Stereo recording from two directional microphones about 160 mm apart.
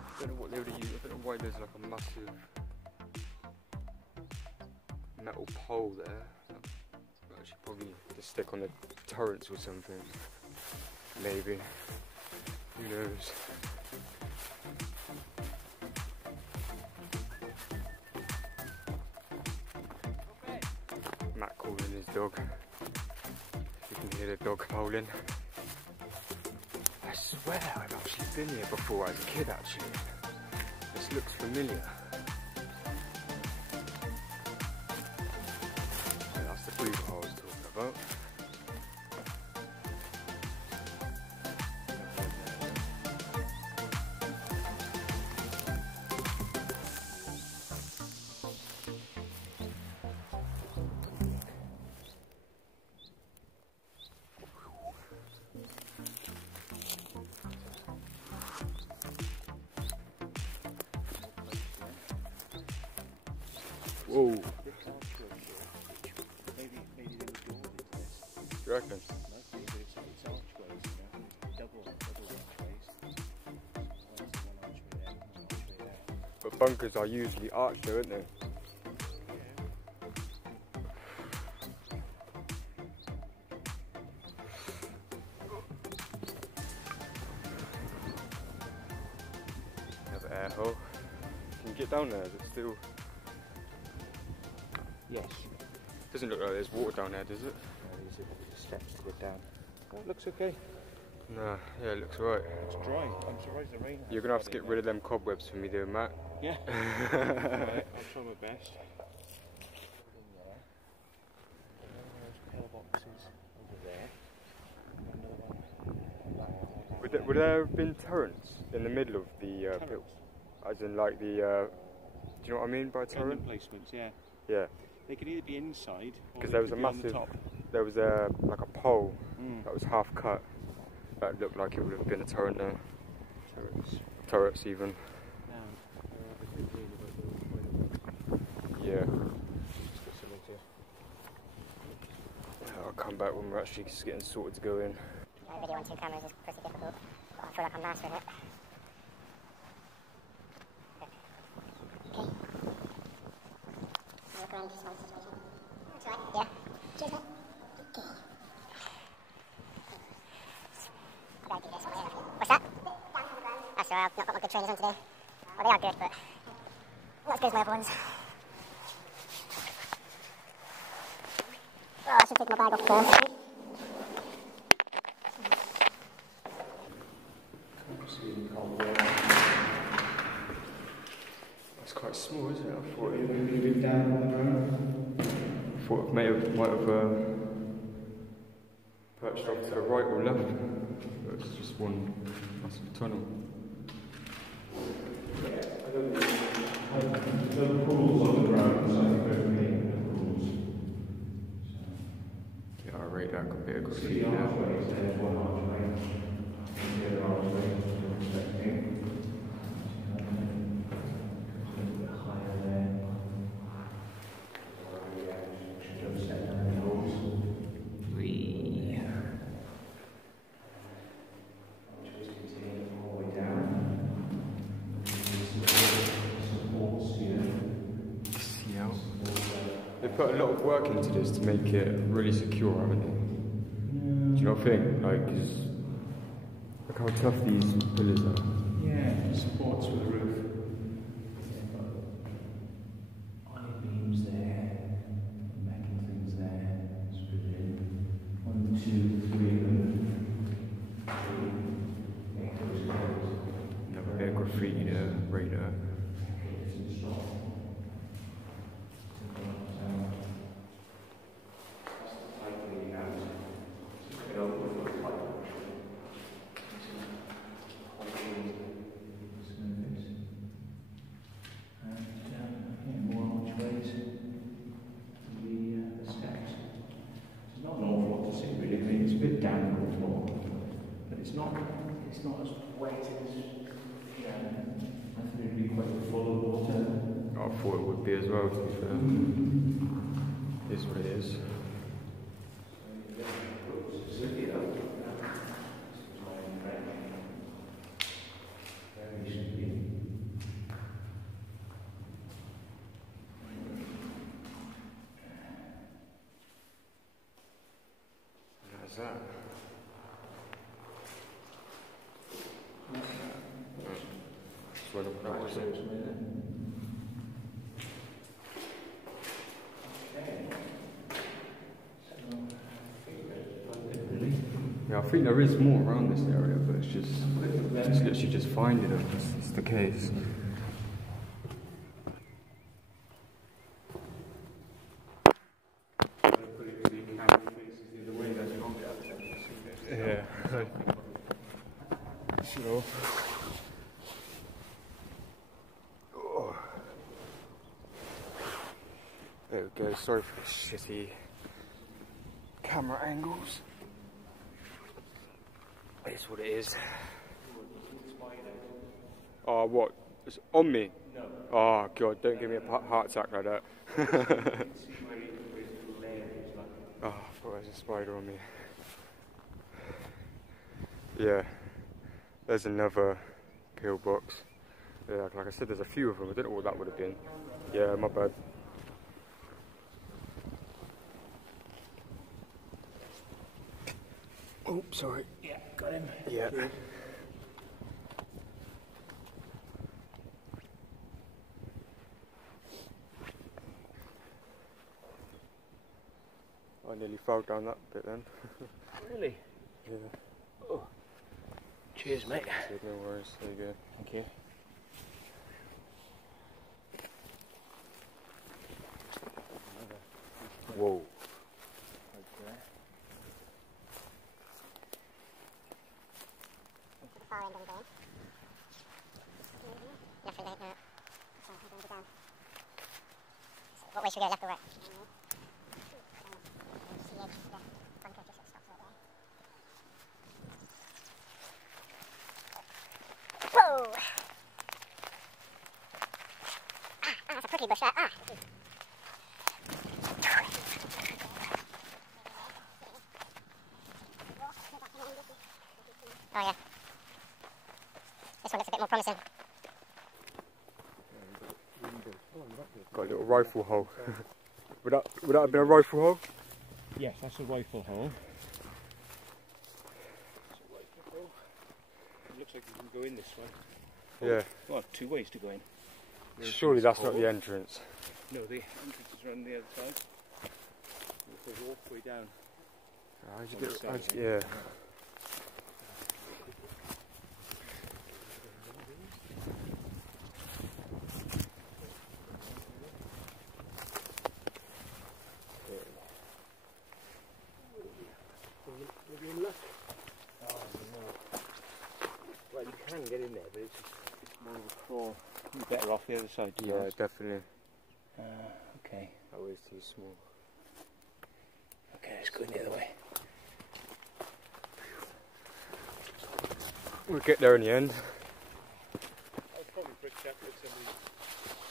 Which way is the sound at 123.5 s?
45° right (ahead or behind).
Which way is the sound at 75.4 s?
Centre (ahead or behind).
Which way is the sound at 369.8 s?
Centre (ahead or behind).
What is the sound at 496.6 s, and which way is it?
Speech, 25° right (ahead or behind).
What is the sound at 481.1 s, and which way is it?
Boat, 20° right (ahead or behind).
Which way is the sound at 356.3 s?
Centre (ahead or behind).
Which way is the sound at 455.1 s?
20° right (ahead or behind).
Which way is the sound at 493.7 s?
10° right (ahead or behind).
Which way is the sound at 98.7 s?
20° right (ahead or behind).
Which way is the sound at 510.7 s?
30° right (ahead or behind).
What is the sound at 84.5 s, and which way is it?
Music, centre (ahead or behind).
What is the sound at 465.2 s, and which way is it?
Speech, 50° right (ahead or behind).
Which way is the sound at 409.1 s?
30° left (ahead or behind).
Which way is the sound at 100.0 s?
20° right (ahead or behind).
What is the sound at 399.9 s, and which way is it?
Speech, 30° right (ahead or behind).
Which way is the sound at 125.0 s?
50° right (ahead or behind).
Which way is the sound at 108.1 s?
55° right (ahead or behind).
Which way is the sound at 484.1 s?
Centre (ahead or behind).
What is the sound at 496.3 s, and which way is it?
Speech, 50° right (ahead or behind).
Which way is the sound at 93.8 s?
Centre (ahead or behind).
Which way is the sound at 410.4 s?
15° left (ahead or behind).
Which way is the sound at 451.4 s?
5° right (ahead or behind).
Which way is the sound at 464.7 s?
50° right (ahead or behind).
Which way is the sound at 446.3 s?
Centre (ahead or behind).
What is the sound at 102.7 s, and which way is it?
Speech, 65° right (ahead or behind).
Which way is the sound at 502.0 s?
65° right (ahead or behind).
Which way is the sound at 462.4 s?
50° right (ahead or behind).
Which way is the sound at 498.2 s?
60° right (ahead or behind).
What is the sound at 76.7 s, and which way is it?
Speech, 15° left (ahead or behind).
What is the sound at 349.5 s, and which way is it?
Speech, 40° right (ahead or behind).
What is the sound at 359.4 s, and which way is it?
A man's voice, 5° left (ahead or behind).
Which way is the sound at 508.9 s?
15° right (ahead or behind).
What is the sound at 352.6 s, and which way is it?
Speech, 35° right (ahead or behind).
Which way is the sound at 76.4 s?
10° left (ahead or behind).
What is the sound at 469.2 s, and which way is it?
Speech, 60° right (ahead or behind).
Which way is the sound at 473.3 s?
20° right (ahead or behind).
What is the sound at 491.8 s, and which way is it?
Walk, 5° right (ahead or behind).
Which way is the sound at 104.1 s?
5° left (ahead or behind).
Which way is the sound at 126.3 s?
10° right (ahead or behind).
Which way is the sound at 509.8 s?
65° right (ahead or behind).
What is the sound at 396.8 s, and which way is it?
Speech, 30° right (ahead or behind).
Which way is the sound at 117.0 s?
10° right (ahead or behind).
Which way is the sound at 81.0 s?
Centre (ahead or behind).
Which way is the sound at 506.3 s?
25° right (ahead or behind).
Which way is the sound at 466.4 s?
10° left (ahead or behind).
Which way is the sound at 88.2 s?
Centre (ahead or behind).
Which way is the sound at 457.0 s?
40° right (ahead or behind).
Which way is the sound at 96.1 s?
Centre (ahead or behind).